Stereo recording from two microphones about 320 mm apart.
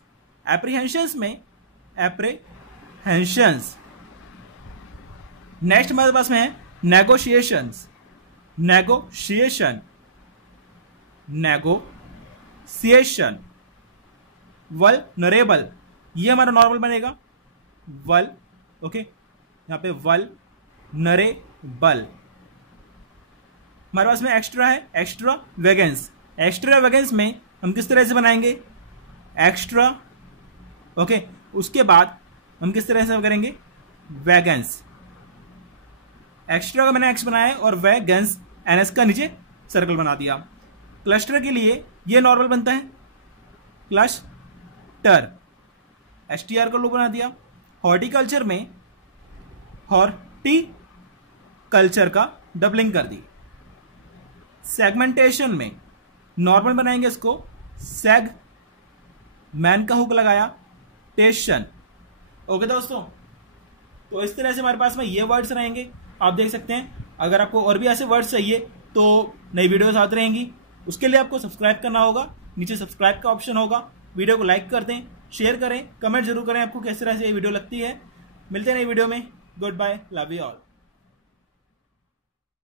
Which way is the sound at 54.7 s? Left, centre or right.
Right.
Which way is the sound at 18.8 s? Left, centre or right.
Right.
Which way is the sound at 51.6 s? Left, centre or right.
Right.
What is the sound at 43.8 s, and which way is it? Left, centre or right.
Speech, right.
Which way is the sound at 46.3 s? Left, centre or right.
Right.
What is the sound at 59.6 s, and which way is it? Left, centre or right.
Speech, right.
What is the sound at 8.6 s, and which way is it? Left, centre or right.
A man's voice, right.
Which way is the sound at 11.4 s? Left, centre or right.
Right.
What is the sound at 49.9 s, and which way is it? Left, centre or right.
A woman's voice, right.